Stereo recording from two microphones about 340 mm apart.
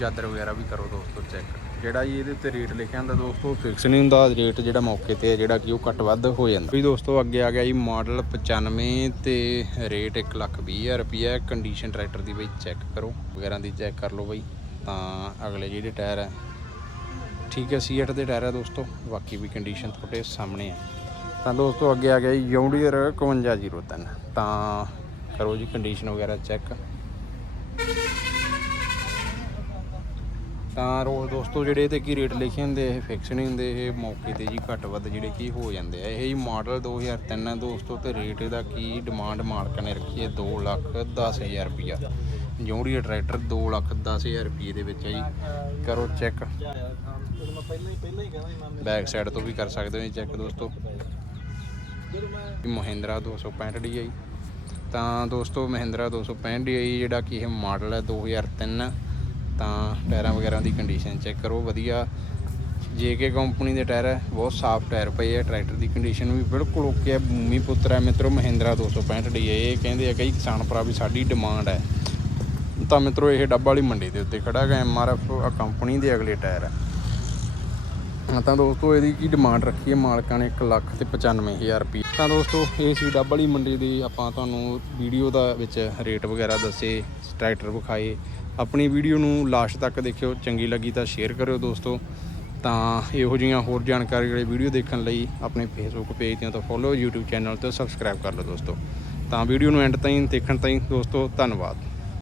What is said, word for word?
ਚਾਦਰ ਵਗੈਰਾ ਵੀ ਕਰੋ ਦੋਸਤੋ ਚੈੱਕ। ਜਿਹੜਾ ਜੀ ਇਹਦੇ ਉੱਤੇ ਰੇਟ ਲਿਖਿਆ ਹੁੰਦਾ ਦੋਸਤੋ ਫਿਕਸ ਨਹੀਂ ਹੁੰਦਾ, ਰੇਟ ਜਿਹੜਾ ਮੌਕੇ ਤੇ ਜਿਹੜਾ ਕਿ ਉਹ ਘੱਟ ਵੱਧ ਹੋ ਜਾਂਦਾ ਵੀ ਦੋਸਤੋ। ਅੱਗੇ ਆ ਗਿਆ ਜੀ ਮਾਡਲ ਪਚਾਨਵੇਂ ਤੇ ਰੇਟ ਇੱਕ ਲੱਖ ਵੀਹ ਹਜ਼ਾਰ ਰੁਪਈਆ। ਕੰਡੀਸ਼ਨ ਟਰੈਕਟਰ ਦੀ ਬਈ ਚੈੱਕ ਕਰੋ ਵਗੈਰਾ ਦੀ ਚੈੱਕ ਕਰ ਲਓ ਬਈ। ਤਾਂ ਅਗਲੇ ਜਿਹੜੇ ਟਾਇਰ ਹੈ ਠੀਕ ਹੈ ਸੀ ਅੱਠ ਦੇ ਟਾਇਰ ਹੈ ਦੋਸਤੋ, ਬਾਕੀ ਵੀ ਕੰਡੀਸ਼ਨ ਤੁਹਾਡੇ ਸਾਹਮਣੇ ਹੈ। ਤਾਂ ਦੋਸਤੋ ਅੱਗੇ ਆ ਗਿਆ ਜੀ ਜੌਂਡੀਅਰ ਇਕਵੰਜਾ ਜ਼ੀਰੋ ਤਿੰਨ। ਤਾਂ ਕਰੋ ਜੀ ਕੰਡੀਸ਼ਨ ਵਗੈਰਾ ਚੈੱਕ। ਤਾਂ ਰੋਜ਼ ਦੋਸਤੋ ਜਿਹੜੇ ਤੇ ਕੀ ਰੇਟ ਲਿਖੇ ਹੁੰਦੇ ਇਹ ਫਿਕਸ ਨਹੀਂ ਹੁੰਦੇ, ਇਹ ਮੌਕੇ ਤੇ ਜੀ ਘੱਟ ਵੱਧ ਜਿਹੜੇ ਕੀ ਹੋ ਜਾਂਦੇ ਆ। ਇਹ ਜੀ ਮਾਡਲ ਦੋ ਹਜ਼ਾਰ ਤਿੰਨ ਹੈ ਦੋਸਤੋ ਤੇ ਰੇਟ ਇਹਦਾ ਕੀ ਡਿਮਾਂਡ ਮਾਲਕ ਨੇ ਰੱਖੀ ਹੈ ਦੋ ਲੱਖ ਦਸ ਹਜ਼ਾਰ ਰੁਪਈਆ। ਜੌਂਡੀਅਰ ਟਰੈਕਟਰ ਦੋ ਲੱਖ ਦਸ ਹਜ਼ਾਰ ਰੁਪਈਏ ਦੇ ਵਿੱਚ ਹੈ ਜੀ। ਕਰੋ ਚੈੱਕ, ਬੈਕ ਸਾਈਡ ਤੋਂ ਵੀ ਕਰ ਸਕਦੇ ਹੋ ਜੀ ਚੈੱਕ ਦੋਸਤੋ। ਮਹਿੰਦਰਾ ਦੋ ਸੌ ਪੈਂਹਠ ਡੀ ਆਈ। ਤਾਂ ਦੋਸਤੋ ਮਹਿੰਦਰਾ ਦੋ ਸੌ ਪੈਂਹਠ ਡੀ ਆਈ ਜਿਹੜਾ ਕਿ ਇਹ ਮਾਡਲ ਹੈ ਦੋ ਹਜ਼ਾਰ ਤਿੰਨ। ਤਾਂ ਟਾਇਰਾਂ ਵਗੈਰਾ ਦੀ ਕੰਡੀਸ਼ਨ ਚੈੱਕ ਕਰੋ ਵਧੀਆ। ਜੇ ਕੇ ਕੰਪਨੀ ਦੇ ਟਾਇਰ ਹੈ, ਬਹੁਤ ਸਾਫ਼ ਟਾਇਰ ਪਏ ਹੈ। ਟਰੈਕਟਰ ਦੀ ਕੰਡੀਸ਼ਨ ਵੀ ਬਿਲਕੁਲ ਓਕੇ ਹੈ। ਭੂਮੀ ਪੁੱਤਰ ਹੈ ਮਿੱਤਰੋ ਮਹਿੰਦਰਾ ਦੋ ਸੌ ਪੈਂਹਠ ਡੀ ਆਈ। ਇਹ ਕਹਿੰਦੇ ਆ ਕਈ ਕਿਸਾਨ ਭਰਾ ਵੀ ਸਾਡੀ ਡਿਮਾਂਡ ਹੈ। ਤਾਂ ਮਿੱਤਰੋ ਇਹ ਡੱਬਾ ਵਾਲੀ ਮੰਡੀ ਦੇ ਉੱਤੇ ਖੜਾ ਹੈਗਾ ਐਮ ਆਰ ਐਫ ਕੰਪਨੀ ਦੇ ਅਗਲੇ ਟਾਇਰ ਹੈ। ਤਾਂ ਦੋਸਤੋ ਇਹਦੀ ਕੀ ਡਿਮਾਂਡ ਰੱਖੀ ਹੈ ਮਾਲਕਾਂ ਨੇ ਇੱਕ ਲੱਖ ਤੇ ਪਚਾਨਵੇਂ ਹਜ਼ਾਰ ਰੁਪਏ। ਤਾਂ ਦੋਸਤੋ ਇਹ ਸੀ ਡੱਬਾ ਵਾਲੀ ਮੰਡੀ ਦੀ ਆਪਾਂ ਤੁਹਾਨੂੰ ਵੀਡੀਓ ਦਾ ਵਿੱਚ ਰੇਟ ਵਗੈਰਾ ਦੱਸੇ, ਟਰੈਕਟਰ ਵਿਖਾਏ। ਆਪਣੀ ਵੀਡੀਓ ਨੂੰ ਲਾਸਟ ਤੱਕ ਦੇਖਿਓ, ਚੰਗੀ ਲੱਗੀ ਤਾਂ ਸ਼ੇਅਰ ਕਰਿਓ ਦੋਸਤੋ। ਤਾਂ ਇਹੋ ਜਿਹੀਆਂ ਹੋਰ ਜਾਣਕਾਰੀ ਵਾਲੇ ਵੀਡੀਓ ਦੇਖਣ ਲਈ ਆਪਣੇ ਫੇਸਬੁੱਕ ਪੇਜ 'ਤੇ ਤਾਂ ਫੋਲੋ, ਯੂਟਿਊਬ ਚੈਨਲ 'ਤੇ ਸਬਸਕ੍ਰਾਈਬ ਕਰ ਲਓ ਦੋਸਤੋ। ਤਾਂ ਵੀਡੀਓ ਨੂੰ ਐਂਡ ਤਾਈਂ ਦੇਖਣ ਤਾਈਂ ਦੋਸਤੋ ਧੰਨਵਾਦ।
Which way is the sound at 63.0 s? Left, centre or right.
Centre.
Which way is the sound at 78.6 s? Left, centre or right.
Left.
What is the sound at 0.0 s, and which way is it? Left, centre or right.
Speech, centre.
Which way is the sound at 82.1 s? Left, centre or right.
Centre.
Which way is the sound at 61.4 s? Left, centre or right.
Centre.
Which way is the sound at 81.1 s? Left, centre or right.
Centre.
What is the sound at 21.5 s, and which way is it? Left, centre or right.
Speech, centre.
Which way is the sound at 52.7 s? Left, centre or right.
Centre.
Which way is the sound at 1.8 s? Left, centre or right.
Centre.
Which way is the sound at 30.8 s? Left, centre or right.
Centre.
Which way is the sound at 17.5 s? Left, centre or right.
Centre.